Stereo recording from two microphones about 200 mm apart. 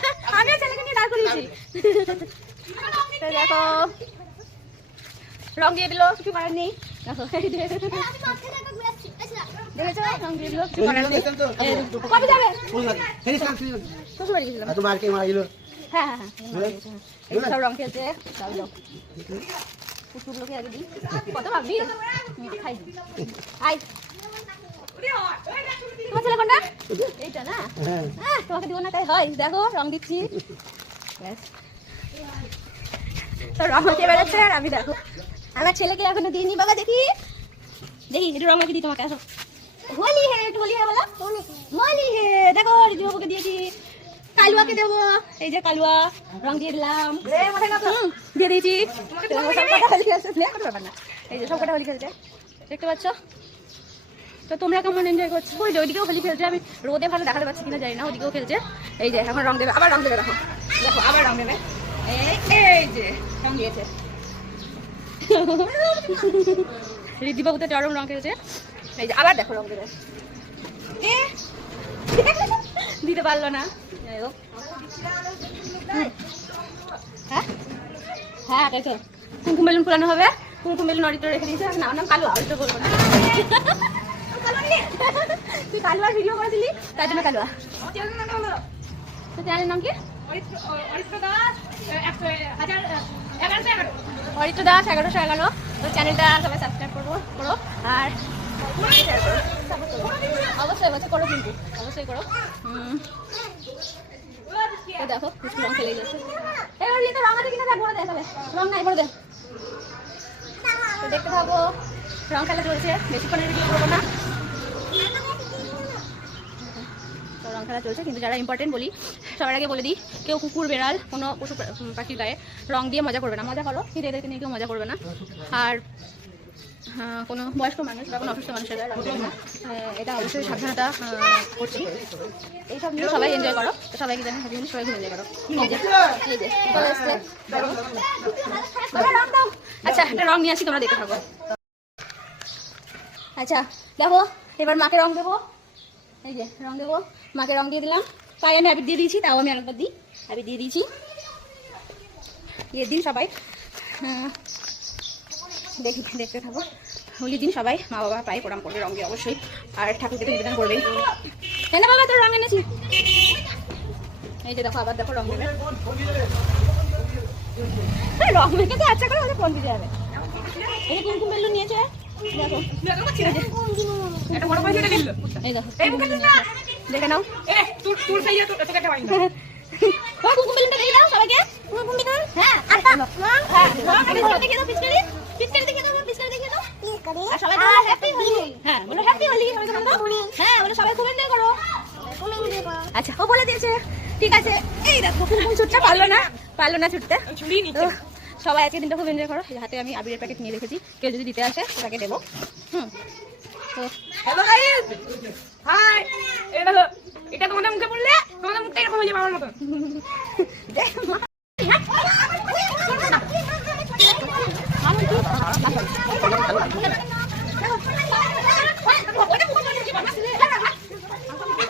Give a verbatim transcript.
আমি ছেলেকে নিয়ে দাঁড় করিয়েছি। দেখো রং দিয়ে দিল, কিছু করার নেই। দেখো দেখেছো রং দিয়ে দিল, কিছু করার নেই। কবে যাবে? শ্বশুর বাড়ি গেছিলাম। তোমার কে মারা গেল? হ্যাঁ হ্যাঁ হ্যাঁ সব রং খেলছে। যাও যাও কুকুরগুলোকে আগে দিই। কত ভাববি খাই দিই। আই তোমার ছেলে কোনটা? এইটা না? হ্যাঁ তোমাকে দিব না তাই হয়। দেখো রং দিচ্ছি। তো রং হতে বেড়াচ্ছে আর আমি দেখো আমার ছেলেকে এখনো দিইনি। বাবা দেখি দেখি একটু রং মাখিয়ে দিই তোমাকে। আসো হোলি হে, একটু হোলি হে বলো। হোলি হে দেখো রিজুবাবুকে দিয়েছি। কালুয়াকে দেবো, এই যে কালুয়া রং দিয়ে দিলাম, দিয়ে দিয়েছি। এই যে সব কটা হোলি খেলছে দেখতে পাচ্ছ। তো তোমরা কেমন এনজয় করছো? ওই যে ওইদিকেও হোলি খেলছে, আমি রোদে ভালো দেখাতে পাচ্ছি কিনা জানি না। ওইদিকেও খেলছে। এই যে এখন রং দেবে, আবার রং দেবে। দেখো দেখো আবার রং দেবে। এই যে রং দিয়েছে। রিদ্ধিবাবু তো চরম রং খেলছে। এই যে আবার দেখো রং দেবে। দিতে পারলো না। যাই হোক হ্যাঁ হ্যাঁ তাই তো কুমকুম বেলুন ফুলানো হবে। কুমকুম বেলুন অরিত্র রেখে দিয়েছে। না নাম কালু, অরিত্র বলবো না। তুই কালুয়ার ভিডিও করেছিলি তাই জন্য কালুয়া। চ্যানেলের নাম কি? অরিত্র দাস অরিত্র দাস এগারোশো এগারো। তো চ্যানেলটা সবাই সাবস্ক্রাইব করবো করো আর অবশ্যই অবশ্যই করো, কিন্তু অবশ্যই করো। তো দেখো রং খেলে যাচ্ছে। এবার নিতে রং আছে কিনা দেখ, বলে দে তাহলে। রং নাই বলে দে। তো দেখতে থাকো রং খেলা চলছে, বেশিক্ষণের ভিডিও করবো না। তো রং খেলা চলছে, কিন্তু যারা ইম্পর্টেন্ট বলি সবার আগে বলে দিই, কেউ কুকুর বেড়াল কোনো পশু পাখির গায়ে রং দিয়ে মজা করবে না। মজা করো কিন্তু এদেরকে নিয়ে কেউ মজা করবে না। আর হ্যাঁ কোনো বয়স্ক মানুষ বা কোনো অসুস্থ মানুষের গায়ে রং দেবে না। এটা অবশ্যই সাবধানতা করছি। এইসব নিয়ে সবাই এনজয় করো। তো সবাইকে জানি হ্যাপি হোলি, সবাই এনজয় করো। এই যে এই যে আচ্ছা একটা রং নিয়ে আসি, তোমরা দেখতে থাকো। আচ্ছা দেখো এবার মাকে রং দেবো। এই যে রং দেবো, মাকে রং দিয়ে দিলাম। পায়ে আমি আবির দিয়ে দিয়েছি, তাও আমি আরেকবার দিই। আবির দিয়ে দিয়েছি। এর দিন সবাই দেখি দেখতে থাকো। হোলির দিন সবাই মা বাবা পায়ে প্রণাম করবে রঙে অবশ্যই, আর ঠাকুরকে তো নিবেদন করবেই। তাই না বাবা? তোর রং এনেছি। এই যে দেখো আবার দেখো রং দেবে। রং মেখেছে আচ্ছা করে ওদের ফোন দিতে যাবে। এই যে কুমকুম বেলুন নিয়েছে দেখো। এই দেখো দেখে নাও। কুমকুম বেলুনটা দেখে নাও সবাইকে। কুমকুম বেলুন হ্যাঁ আচ্ছা হ্যাঁ দেখে দাও। পিচকারি পিচকারি দেখে দাও, পিচকারি দেখে দাও। আর সবাই বলো হ্যাপি হোলি। হ্যাঁ বলো হ্যাপি হোলি। সবাই বলো হ্যাঁ বলো সবাই খুব এনজয় করো। আচ্ছা ও বলে দিয়েছে ঠিক আছে। এই দেখো কুমকুম ছুটতে পারলো না, পারলো না ছুটতে। সবাই আজকে দিনটা খুব এনজয় করো। হাতে আমি আবিরের প্যাকেট নিয়ে রেখেছি, কেউ যদি দিতে আসে তাকে দেবো। হুম তো হ্যালো গাইস হাই। এই দেখো এটা তোমাদের মুখে বললে তোমাদের মুখটা এরকম হয়ে যাবে আমার মতো।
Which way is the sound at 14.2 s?
15° left (ahead or behind).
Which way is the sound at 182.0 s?
5° left (ahead or behind).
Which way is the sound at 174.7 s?
5° left (ahead or behind).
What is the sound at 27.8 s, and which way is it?
Speech, 15° right (ahead or behind).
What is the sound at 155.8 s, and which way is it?
A woman's voice, 15° left (ahead or behind).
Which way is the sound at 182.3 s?
30° left (ahead or behind).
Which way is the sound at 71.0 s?
30° right (ahead or behind).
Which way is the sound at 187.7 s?
35° left (ahead or behind).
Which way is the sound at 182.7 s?
5° left (ahead or behind).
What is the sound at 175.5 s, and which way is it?
A woman's voice, 25° left (ahead or behind).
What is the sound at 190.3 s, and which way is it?
A woman's voice, 35° left (ahead or behind).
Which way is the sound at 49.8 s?
15° right (ahead or behind).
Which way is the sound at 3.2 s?
10° left (ahead or behind).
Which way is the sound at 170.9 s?
30° left (ahead or behind).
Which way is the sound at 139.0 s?
15° right (ahead or behind).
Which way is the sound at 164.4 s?
25° left (ahead or behind).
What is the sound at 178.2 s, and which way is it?
Speech, 45° right (ahead or behind).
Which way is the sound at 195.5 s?
15° left (ahead or behind).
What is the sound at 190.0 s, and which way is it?
A woman's voice, 10° left (ahead or behind).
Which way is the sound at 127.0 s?
5° right (ahead or behind).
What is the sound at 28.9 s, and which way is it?
A child's voice, 20° left (ahead or behind).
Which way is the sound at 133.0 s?
Centre (ahead or behind).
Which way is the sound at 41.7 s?
35° left (ahead or behind).